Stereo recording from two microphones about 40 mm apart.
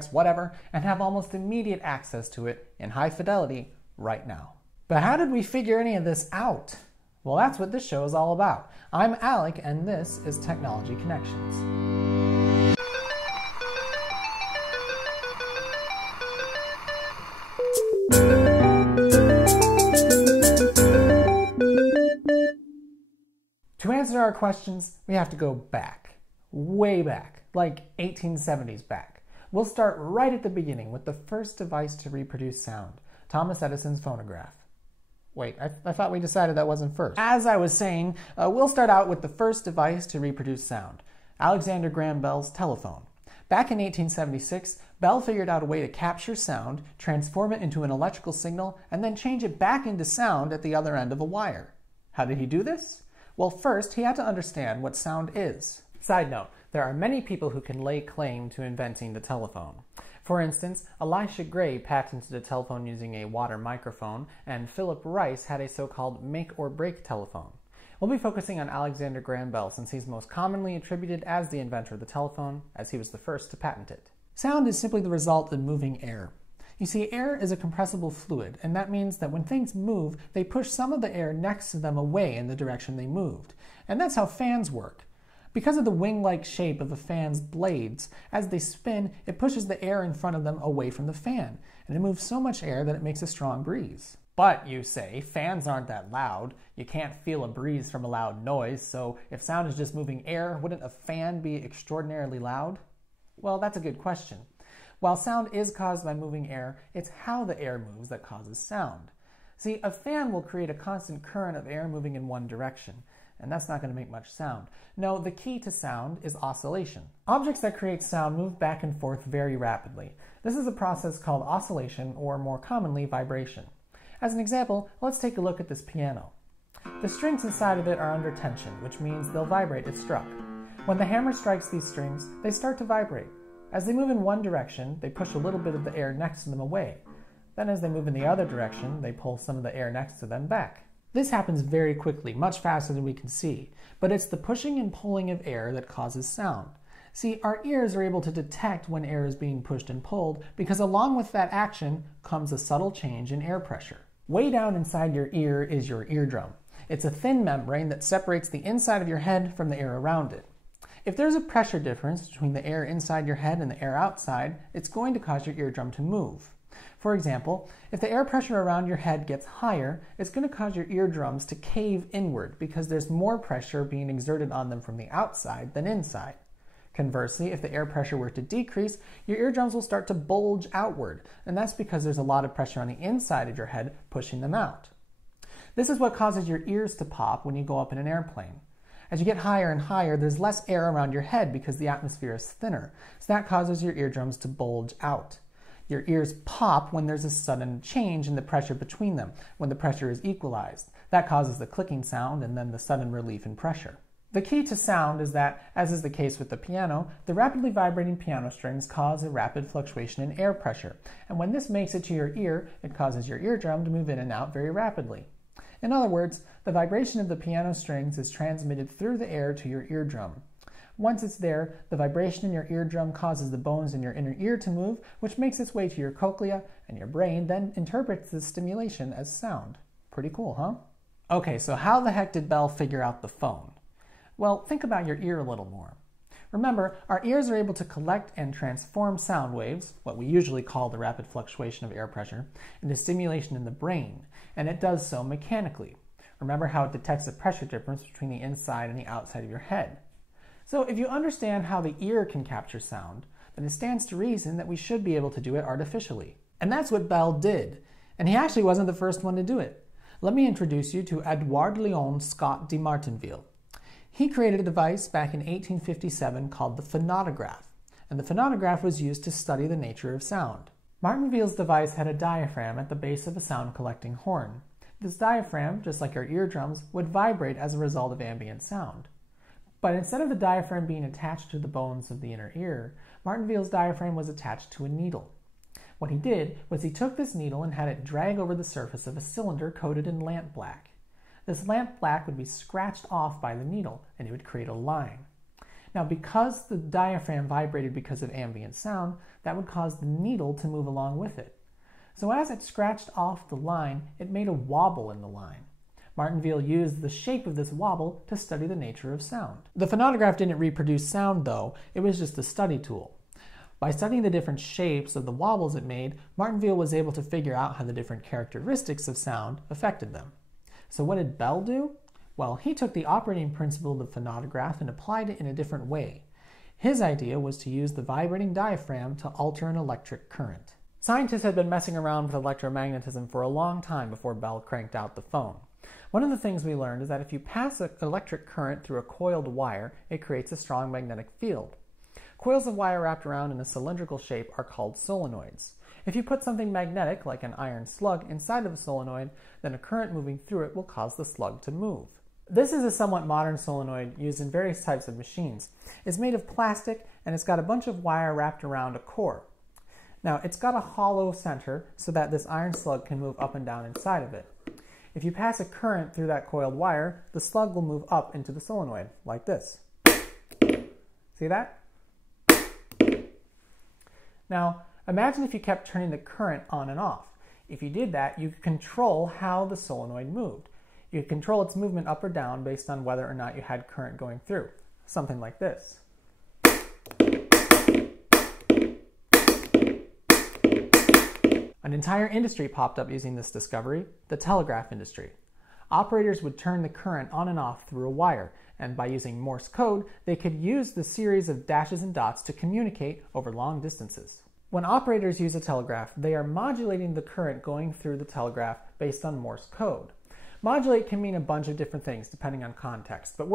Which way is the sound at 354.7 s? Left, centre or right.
Left.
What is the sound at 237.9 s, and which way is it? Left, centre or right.
Speech, left.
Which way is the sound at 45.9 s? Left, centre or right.
Centre.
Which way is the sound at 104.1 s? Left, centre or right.
Left.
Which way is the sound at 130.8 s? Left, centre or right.
Left.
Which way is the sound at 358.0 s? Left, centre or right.
Left.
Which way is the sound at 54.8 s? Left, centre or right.
Centre.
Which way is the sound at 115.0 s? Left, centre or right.
Left.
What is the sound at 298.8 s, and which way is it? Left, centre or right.
Speech, left.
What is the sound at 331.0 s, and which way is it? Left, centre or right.
Speech, left.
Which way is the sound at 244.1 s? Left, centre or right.
Left.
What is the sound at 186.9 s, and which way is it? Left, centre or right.
A woman's voice, left.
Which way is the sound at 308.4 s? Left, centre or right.
Left.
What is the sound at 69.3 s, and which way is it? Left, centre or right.
Speech, left.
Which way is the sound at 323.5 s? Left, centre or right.
Left.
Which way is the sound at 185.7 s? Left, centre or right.
Left.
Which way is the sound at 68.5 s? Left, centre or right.
Left.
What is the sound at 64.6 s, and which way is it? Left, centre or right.
A woman's voice, left.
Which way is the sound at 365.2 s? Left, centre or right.
Left.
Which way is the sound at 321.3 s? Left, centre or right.
Left.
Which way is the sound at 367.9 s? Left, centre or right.
Left.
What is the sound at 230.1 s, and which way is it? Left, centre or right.
Speech, left.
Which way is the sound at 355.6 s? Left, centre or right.
Left.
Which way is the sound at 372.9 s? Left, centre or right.
Left.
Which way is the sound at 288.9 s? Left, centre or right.
Left.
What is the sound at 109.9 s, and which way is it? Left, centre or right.
Speech, left.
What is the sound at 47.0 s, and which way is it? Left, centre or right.
Speech, left.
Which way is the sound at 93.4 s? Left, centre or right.
Centre.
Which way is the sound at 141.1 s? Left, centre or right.
Centre.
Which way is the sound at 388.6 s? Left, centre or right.
Left.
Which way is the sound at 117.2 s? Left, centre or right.
Left.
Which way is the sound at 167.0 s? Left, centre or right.
Left.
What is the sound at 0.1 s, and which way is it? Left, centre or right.
A woman's voice, centre.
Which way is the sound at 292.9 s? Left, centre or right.
Left.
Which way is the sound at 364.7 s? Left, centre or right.
Left.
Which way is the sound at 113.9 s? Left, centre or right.
Left.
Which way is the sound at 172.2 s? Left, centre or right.
Centre.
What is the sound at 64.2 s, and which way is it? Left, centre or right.
Speech, left.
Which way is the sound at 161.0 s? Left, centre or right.
Left.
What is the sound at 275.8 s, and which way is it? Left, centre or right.
A woman's voice, left.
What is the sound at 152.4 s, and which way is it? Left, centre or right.
A woman's voice, left.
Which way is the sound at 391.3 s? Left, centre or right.
Left.